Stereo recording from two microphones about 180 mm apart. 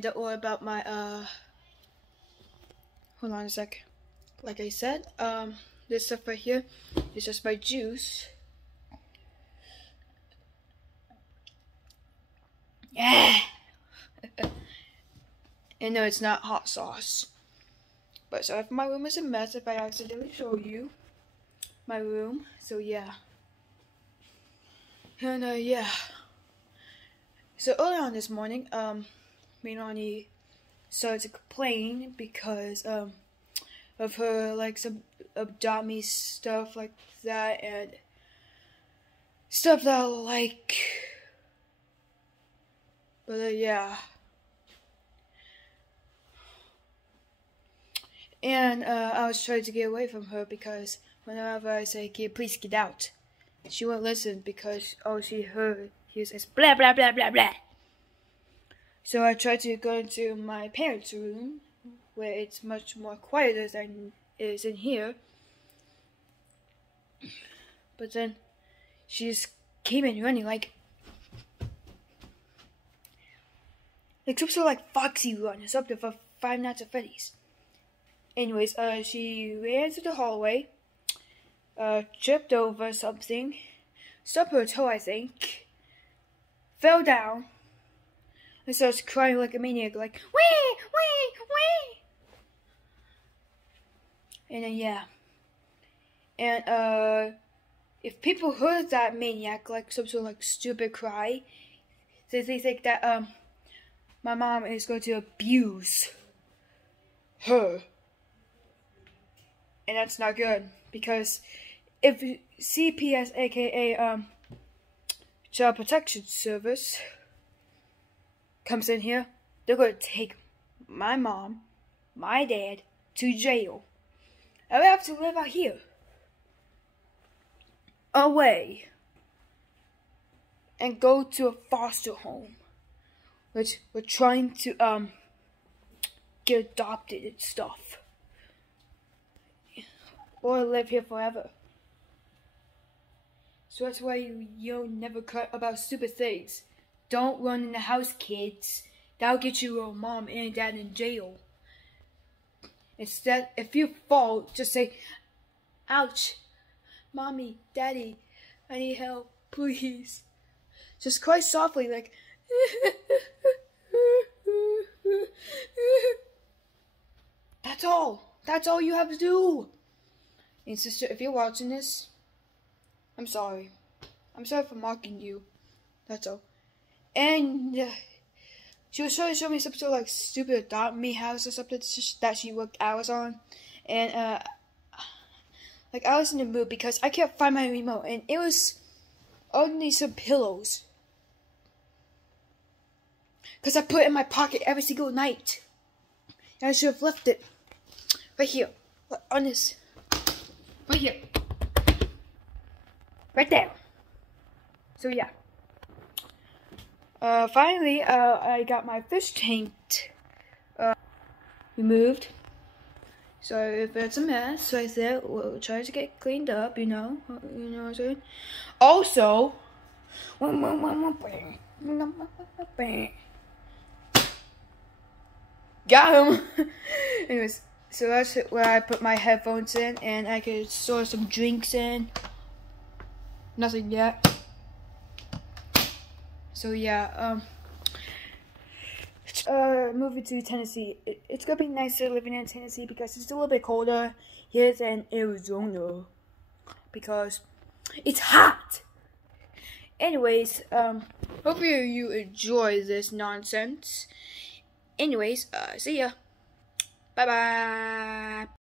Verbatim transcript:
Don't worry about my, uh, hold on a sec. Like I said, um, this stuff right here is just my juice. Yeah. And no, it's not hot sauce. But so if my room is a mess, if I accidentally show you my room, so yeah. And uh, yeah. So early on this morning, um, Minani started to complain because um of her like some abdominal stuff like that and stuff that I like. But uh, yeah. And uh, I was trying to get away from her because whenever I say, "Can you please get out?" she won't listen because all she heard he says blah blah blah blah blah. So I tried to go into my parents' room where it's much more quieter than it is in here. But then she just came in running like like some sort of like Foxy Run or something for Five Nights at Freddy's. Anyways, uh, she ran to the hallway, uh, tripped over something, stubbed her toe, I think, fell down, and starts crying like a maniac, like, wee, wee, wee. And then, yeah. And, uh, if people heard that maniac, like, some sort of, like, stupid cry, they, they think that, um, my mom is going to abuse her. And that's not good, because if C P S, aka um, Child Protection Service, comes in here, they're going to take my mom, my dad, to jail. I would have to live out here, away, and go to a foster home, which we're trying to um get adopted and stuff. Or live here forever. So that's why you, you don't never cry about stupid things. Don't run in the house, kids. That'll get your mom and dad in jail. Instead, if you fall, just say, ouch, mommy, daddy, I need help, please. Just cry softly like, that's all. That's all you have to do. And sister, if you're watching this, I'm sorry. I'm sorry for mocking you. That's all. And uh, she was trying to show me some sort of like stupid adopt me house or something that she worked hours on. And uh, like I was in the mood because I can't find my remote, and it was underneath some pillows. Cause I put it in my pocket every single night. And I should have left it right here, on this. Right here. Right there. So yeah. Uh, finally, uh, I got my fish tank uh, removed. So if it's a mess right there, we'll try to get cleaned up, you know. You know what I'm saying? Also, got him! Anyways. So that's where I put my headphones in, and I could store some drinks in. Nothing yet. So yeah, um, uh, moving to Tennessee. It, it's gonna be nicer living in Tennessee because it's a little bit colder here than Arizona. Because it's hot. Anyways, um, hopefully you enjoy this nonsense. Anyways, uh, see ya. Bye bye.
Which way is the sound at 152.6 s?
10° left (ahead or behind).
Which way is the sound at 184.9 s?
5° left (ahead or behind).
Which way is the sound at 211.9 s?
35° left (ahead or behind).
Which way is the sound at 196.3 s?
10° left (ahead or behind).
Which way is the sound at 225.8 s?
10° left (ahead or behind).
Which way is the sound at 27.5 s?
10° left (ahead or behind).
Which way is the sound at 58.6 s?
10° left (ahead or behind).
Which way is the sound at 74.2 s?
10° left (ahead or behind).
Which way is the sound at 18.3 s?
Centre (ahead or behind).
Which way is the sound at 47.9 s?
Centre (ahead or behind).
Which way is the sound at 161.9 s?
5° right (ahead or behind).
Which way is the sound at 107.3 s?
5° left (ahead or behind).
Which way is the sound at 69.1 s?
10° left (ahead or behind).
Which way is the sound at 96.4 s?
5° left (ahead or behind).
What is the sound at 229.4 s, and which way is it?
Speech, centre (ahead or behind).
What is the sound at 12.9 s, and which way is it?
Gasp, centre (ahead or behind).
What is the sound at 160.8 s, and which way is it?
Speech, 25° left (ahead or behind).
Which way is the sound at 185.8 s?
15° left (ahead or behind).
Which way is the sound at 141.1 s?
15° left (ahead or behind).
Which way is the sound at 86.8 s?
10° left (ahead or behind).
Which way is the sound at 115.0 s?
5° left (ahead or behind).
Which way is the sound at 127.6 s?
15° left (ahead or behind).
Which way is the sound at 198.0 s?
5° left (ahead or behind).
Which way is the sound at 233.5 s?
Centre (ahead or behind).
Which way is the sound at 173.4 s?
10° left (ahead or behind).